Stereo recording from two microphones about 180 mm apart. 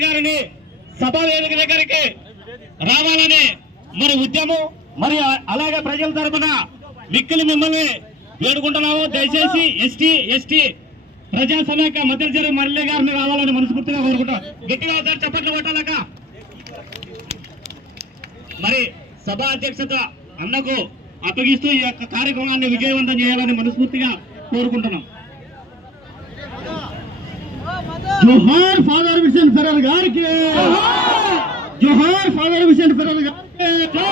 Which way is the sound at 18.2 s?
60° right (ahead or behind).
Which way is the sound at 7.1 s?
40° right (ahead or behind).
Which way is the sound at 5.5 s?
10° right (ahead or behind).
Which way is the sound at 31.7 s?
45° right (ahead or behind).